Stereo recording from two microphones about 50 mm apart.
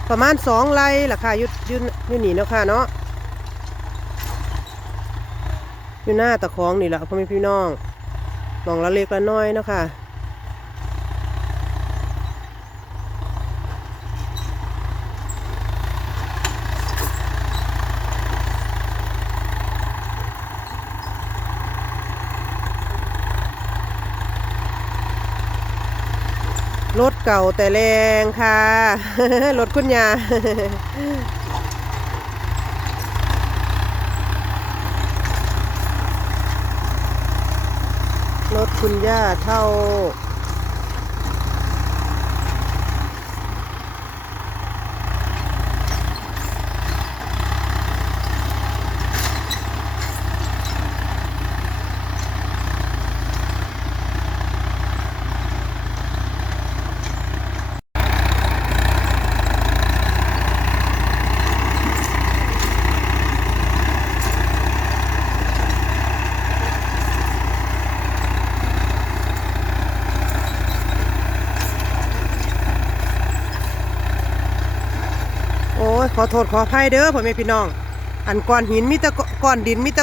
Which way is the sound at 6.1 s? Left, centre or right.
Centre.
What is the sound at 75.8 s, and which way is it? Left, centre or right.
Speech, centre.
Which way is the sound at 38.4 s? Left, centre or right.
Right.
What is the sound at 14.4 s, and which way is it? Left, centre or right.
Vehicle, centre.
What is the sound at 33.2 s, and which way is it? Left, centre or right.
Vehicle, centre.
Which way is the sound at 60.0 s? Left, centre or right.
Left.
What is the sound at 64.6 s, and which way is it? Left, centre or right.
Vehicle, left.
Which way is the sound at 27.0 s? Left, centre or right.
Centre.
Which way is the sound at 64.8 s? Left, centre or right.
Left.